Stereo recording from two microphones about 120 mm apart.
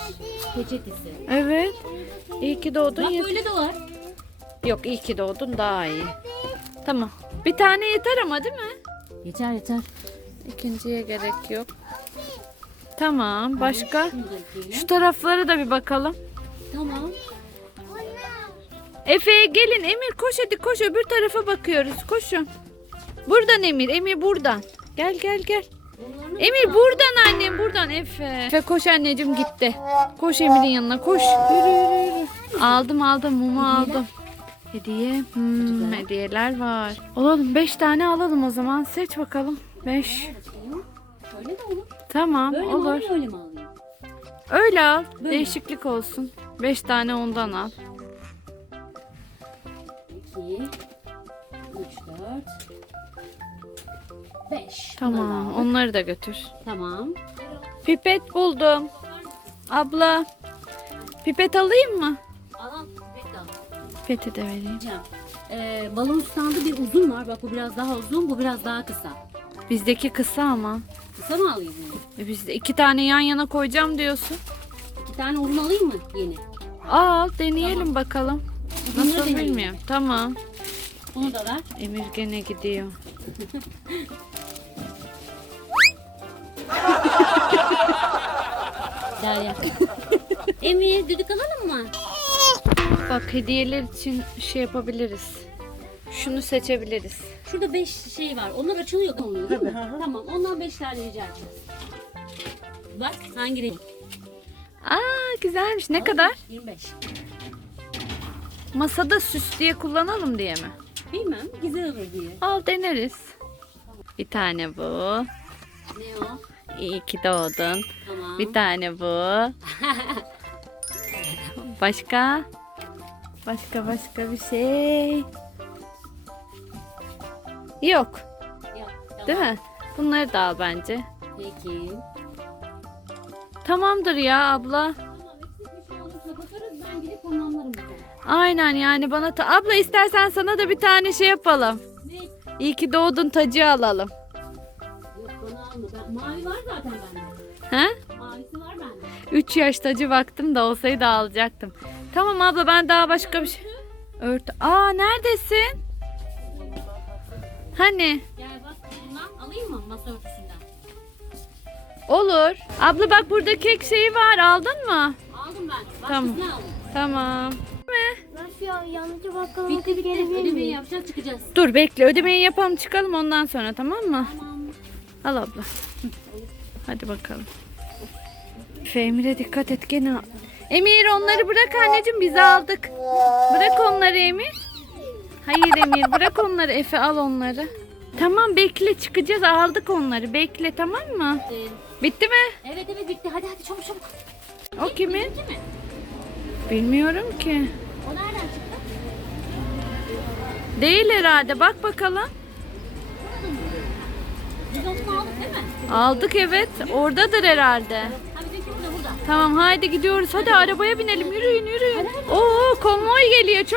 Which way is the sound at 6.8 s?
15° right (ahead or behind).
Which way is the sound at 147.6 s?
Centre (ahead or behind).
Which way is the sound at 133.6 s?
10° right (ahead or behind).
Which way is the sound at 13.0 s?
10° right (ahead or behind).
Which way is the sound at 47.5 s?
Centre (ahead or behind).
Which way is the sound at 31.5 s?
30° left (ahead or behind).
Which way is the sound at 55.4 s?
Centre (ahead or behind).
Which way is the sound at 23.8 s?
5° left (ahead or behind).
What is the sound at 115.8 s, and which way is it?
Speech, 30° right (ahead or behind).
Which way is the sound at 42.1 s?
10° right (ahead or behind).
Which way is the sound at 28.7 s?
30° right (ahead or behind).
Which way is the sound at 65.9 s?
25° right (ahead or behind).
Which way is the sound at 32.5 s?
Centre (ahead or behind).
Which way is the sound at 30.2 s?
40° right (ahead or behind).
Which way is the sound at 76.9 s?
5° left (ahead or behind).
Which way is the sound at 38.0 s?
20° right (ahead or behind).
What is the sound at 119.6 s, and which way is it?
Speech, 35° right (ahead or behind).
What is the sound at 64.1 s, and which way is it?
Speech, 10° right (ahead or behind).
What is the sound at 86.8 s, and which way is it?
Snicker, centre (ahead or behind).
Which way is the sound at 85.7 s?
Centre (ahead or behind).